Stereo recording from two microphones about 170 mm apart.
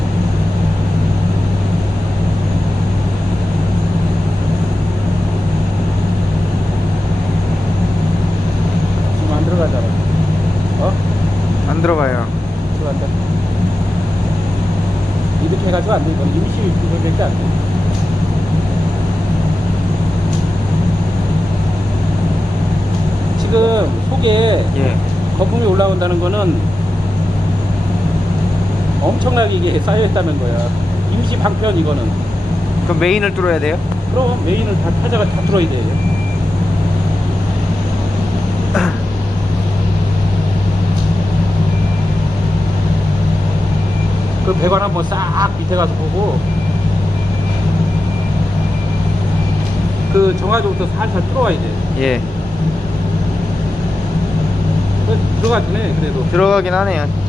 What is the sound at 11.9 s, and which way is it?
Vehicle, 10° left (ahead or behind).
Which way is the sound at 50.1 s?
20° right (ahead or behind).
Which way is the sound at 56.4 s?
Centre (ahead or behind).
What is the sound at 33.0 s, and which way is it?
Speech, centre (ahead or behind).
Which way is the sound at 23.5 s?
25° right (ahead or behind).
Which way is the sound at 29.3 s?
25° right (ahead or behind).